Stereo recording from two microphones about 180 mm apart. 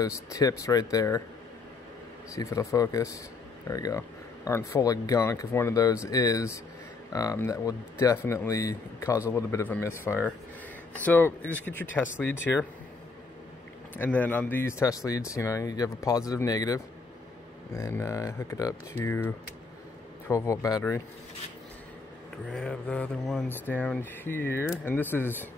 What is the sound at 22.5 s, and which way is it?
Speech, 5° left (ahead or behind).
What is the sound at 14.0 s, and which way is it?
Speech, 10° left (ahead or behind).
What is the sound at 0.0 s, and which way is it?
Speech, 20° left (ahead or behind).